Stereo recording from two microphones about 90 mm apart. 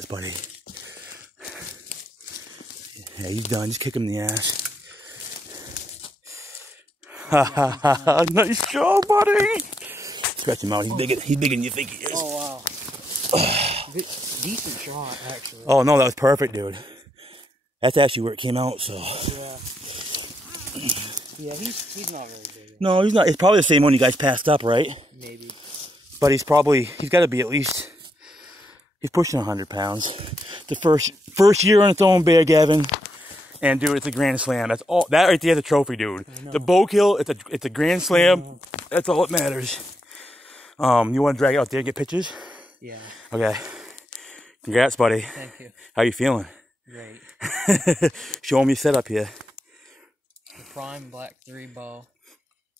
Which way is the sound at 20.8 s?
75° right (ahead or behind).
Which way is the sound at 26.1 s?
35° right (ahead or behind).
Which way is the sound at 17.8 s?
70° right (ahead or behind).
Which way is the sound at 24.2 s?
65° right (ahead or behind).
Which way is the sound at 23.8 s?
90° right.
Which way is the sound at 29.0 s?
35° right (ahead or behind).